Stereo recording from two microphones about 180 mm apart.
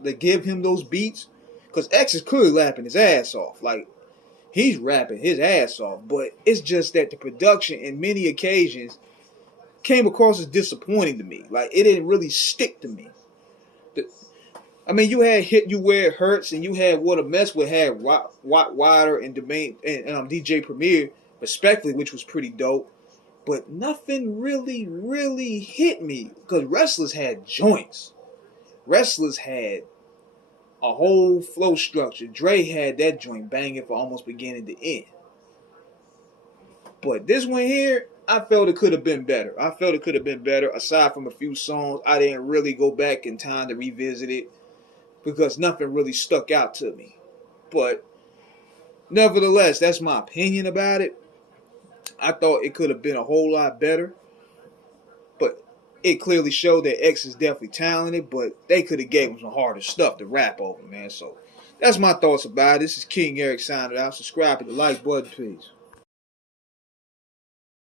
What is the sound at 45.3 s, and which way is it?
Speech, 45° left (ahead or behind).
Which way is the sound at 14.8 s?
45° left (ahead or behind).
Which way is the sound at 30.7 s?
50° left (ahead or behind).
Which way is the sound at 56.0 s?
45° left (ahead or behind).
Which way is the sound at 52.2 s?
45° left (ahead or behind).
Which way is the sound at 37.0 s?
50° left (ahead or behind).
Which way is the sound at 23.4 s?
45° left (ahead or behind).